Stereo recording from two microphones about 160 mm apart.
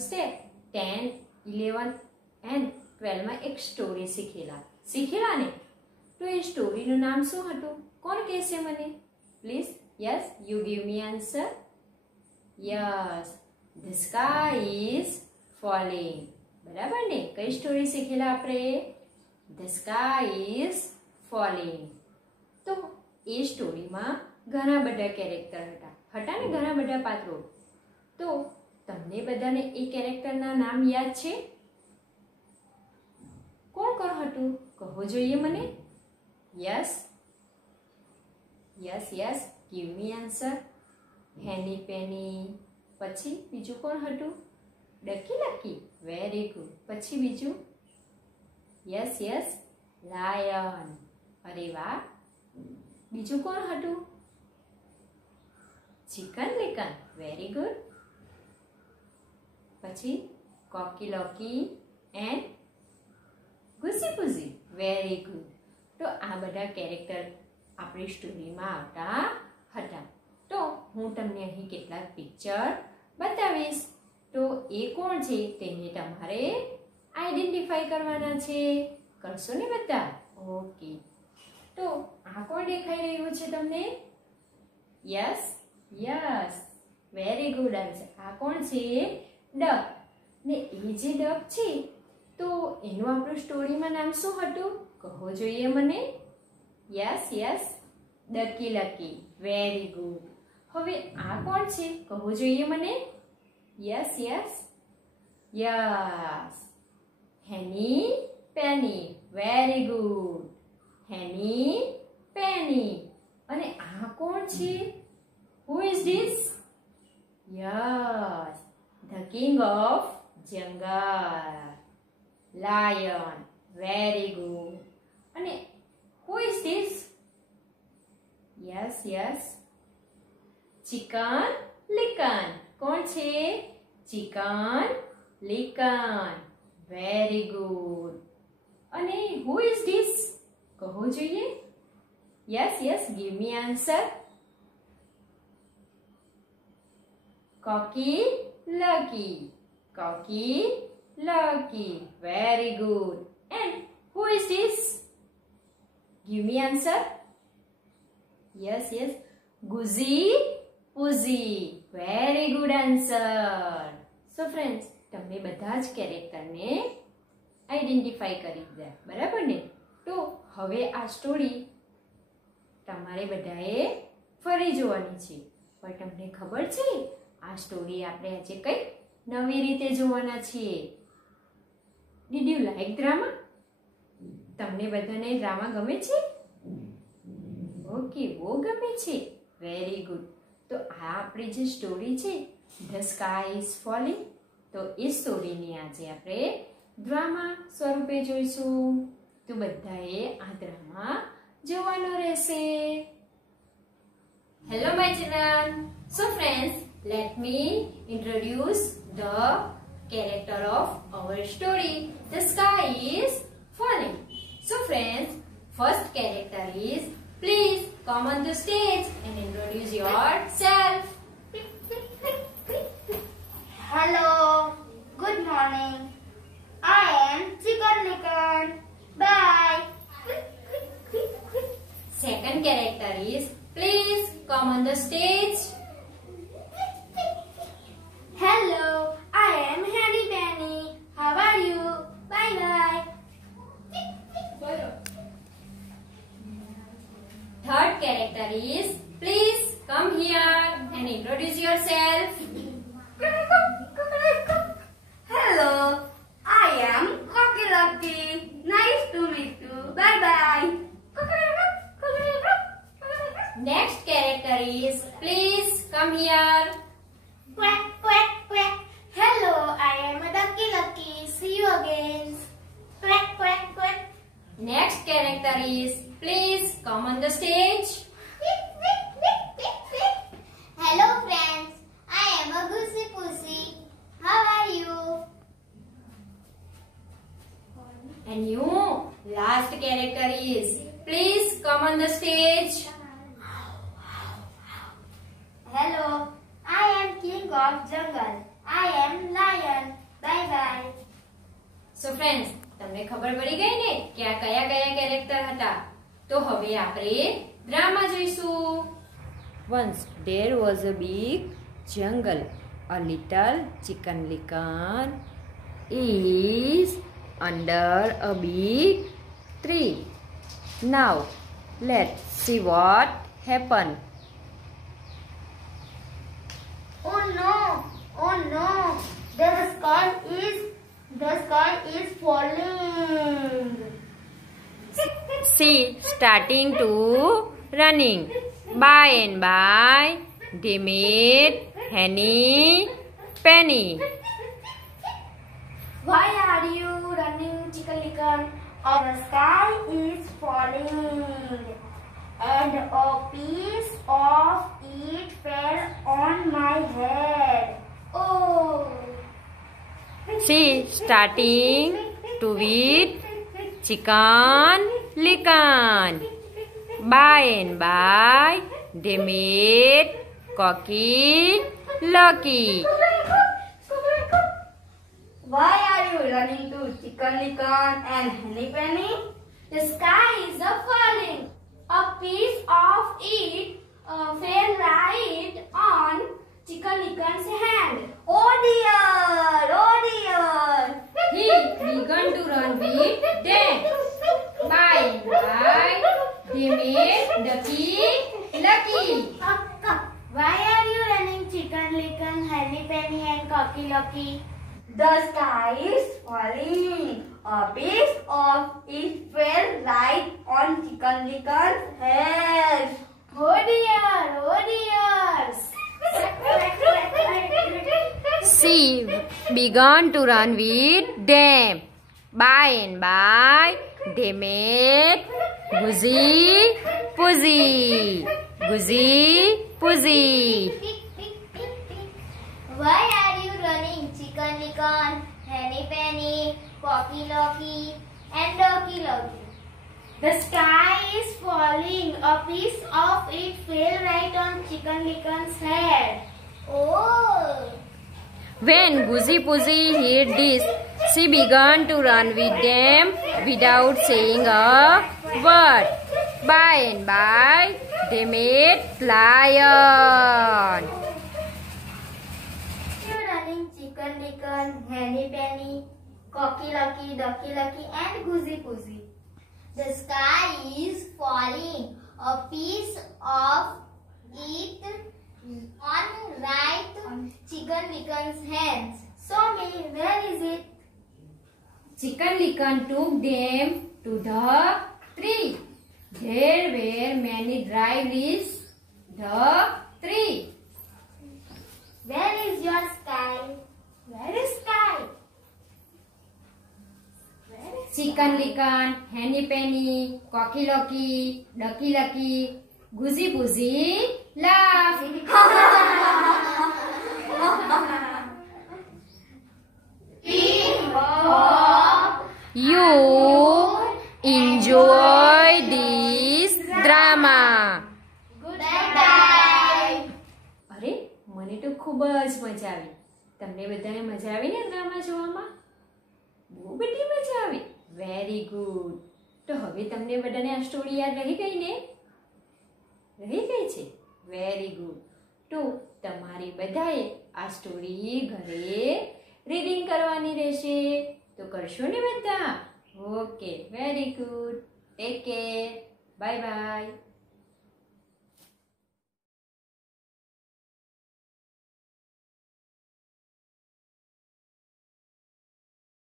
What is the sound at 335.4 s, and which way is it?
A woman's voice, 10° right (ahead or behind).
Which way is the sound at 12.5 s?
Centre (ahead or behind).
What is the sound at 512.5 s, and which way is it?
Speech, 25° right (ahead or behind).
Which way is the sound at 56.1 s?
Centre (ahead or behind).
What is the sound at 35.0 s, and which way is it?
A woman's voice, centre (ahead or behind).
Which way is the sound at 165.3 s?
5° right (ahead or behind).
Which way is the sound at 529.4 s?
Centre (ahead or behind).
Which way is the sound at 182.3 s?
Centre (ahead or behind).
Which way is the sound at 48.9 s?
Centre (ahead or behind).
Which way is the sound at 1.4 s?
Centre (ahead or behind).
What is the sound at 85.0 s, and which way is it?
A woman's voice, 10° right (ahead or behind).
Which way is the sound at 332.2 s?
5° left (ahead or behind).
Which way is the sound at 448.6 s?
25° right (ahead or behind).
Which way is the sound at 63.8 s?
Centre (ahead or behind).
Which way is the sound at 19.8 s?
Centre (ahead or behind).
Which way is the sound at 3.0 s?
5° right (ahead or behind).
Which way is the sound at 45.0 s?
5° right (ahead or behind).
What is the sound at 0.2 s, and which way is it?
A woman's voice, 5° right (ahead or behind).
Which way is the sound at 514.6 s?
20° right (ahead or behind).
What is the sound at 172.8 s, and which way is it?
A woman's voice, 5° right (ahead or behind).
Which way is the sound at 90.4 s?
10° right (ahead or behind).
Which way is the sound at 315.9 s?
20° right (ahead or behind).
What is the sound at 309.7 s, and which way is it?
A woman's voice, 35° right (ahead or behind).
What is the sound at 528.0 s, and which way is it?
Speech, centre (ahead or behind).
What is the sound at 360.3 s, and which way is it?
A woman's voice, 10° right (ahead or behind).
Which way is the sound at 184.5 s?
5° right (ahead or behind).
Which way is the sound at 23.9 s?
Centre (ahead or behind).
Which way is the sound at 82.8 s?
10° right (ahead or behind).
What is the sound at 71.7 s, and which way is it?
A woman's voice, 5° right (ahead or behind).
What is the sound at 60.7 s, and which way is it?
A woman's voice, 5° right (ahead or behind).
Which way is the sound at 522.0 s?
Centre (ahead or behind).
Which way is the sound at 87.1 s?
10° right (ahead or behind).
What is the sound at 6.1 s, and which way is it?
A woman's voice, 5° right (ahead or behind).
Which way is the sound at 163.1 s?
10° right (ahead or behind).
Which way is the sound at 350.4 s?
20° right (ahead or behind).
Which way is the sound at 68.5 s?
Centre (ahead or behind).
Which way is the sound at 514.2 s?
25° right (ahead or behind).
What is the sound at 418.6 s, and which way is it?
A woman's voice, 25° right (ahead or behind).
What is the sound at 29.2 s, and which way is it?
A woman's voice, 5° right (ahead or behind).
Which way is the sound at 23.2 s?
5° right (ahead or behind).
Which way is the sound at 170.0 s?
Centre (ahead or behind).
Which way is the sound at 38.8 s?
Centre (ahead or behind).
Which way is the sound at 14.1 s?
Centre (ahead or behind).